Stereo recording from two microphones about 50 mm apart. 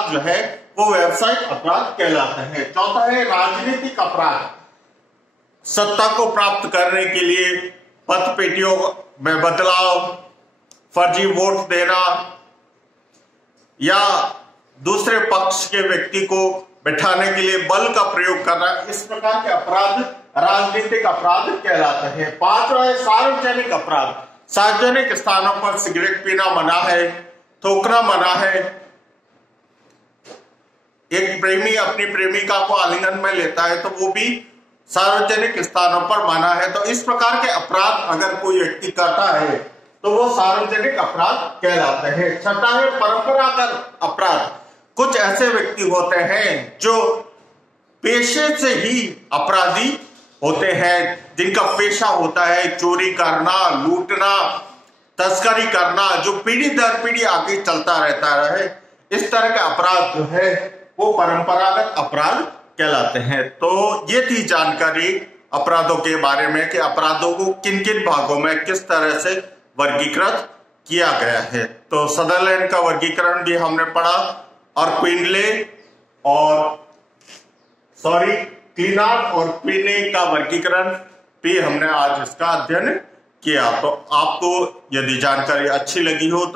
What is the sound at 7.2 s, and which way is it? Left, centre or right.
A man's voice, right.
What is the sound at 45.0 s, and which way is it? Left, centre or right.
A man's voice, centre.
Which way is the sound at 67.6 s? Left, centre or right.
Centre.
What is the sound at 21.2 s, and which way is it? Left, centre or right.
A man's voice, centre.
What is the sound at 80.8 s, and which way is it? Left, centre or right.
A man's voice, centre.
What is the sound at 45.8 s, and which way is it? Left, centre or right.
A man's voice, centre.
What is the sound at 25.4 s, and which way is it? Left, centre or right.
A man's voice, centre.